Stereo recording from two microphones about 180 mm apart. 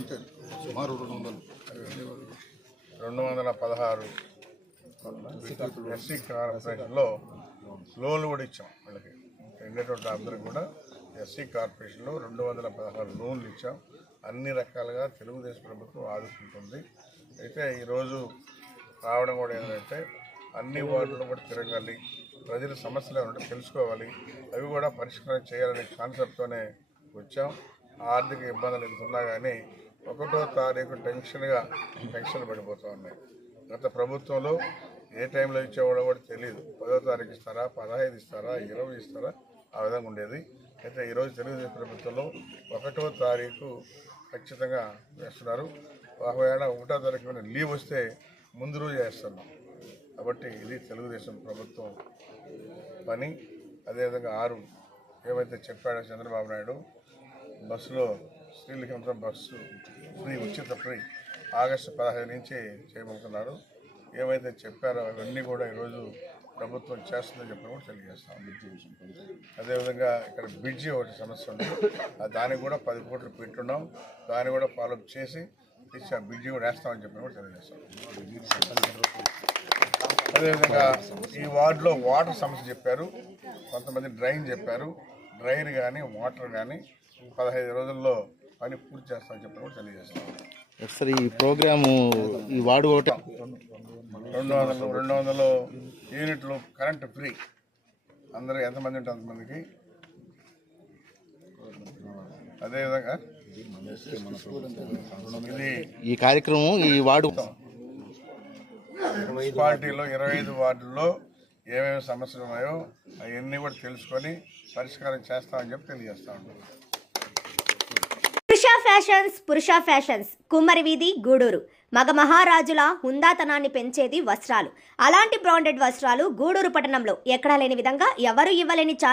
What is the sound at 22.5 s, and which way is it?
Speech, centre (ahead or behind).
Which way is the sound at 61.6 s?
Centre (ahead or behind).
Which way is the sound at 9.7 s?
5° left (ahead or behind).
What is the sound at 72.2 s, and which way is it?
Speech, centre (ahead or behind).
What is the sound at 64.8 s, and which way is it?
Speech, centre (ahead or behind).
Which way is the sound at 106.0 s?
45° left (ahead or behind).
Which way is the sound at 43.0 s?
Centre (ahead or behind).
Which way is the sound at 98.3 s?
Centre (ahead or behind).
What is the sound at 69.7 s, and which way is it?
Speech, centre (ahead or behind).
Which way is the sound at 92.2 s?
45° left (ahead or behind).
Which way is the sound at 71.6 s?
15° left (ahead or behind).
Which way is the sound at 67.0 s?
Centre (ahead or behind).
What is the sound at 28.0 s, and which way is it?
Speech, centre (ahead or behind).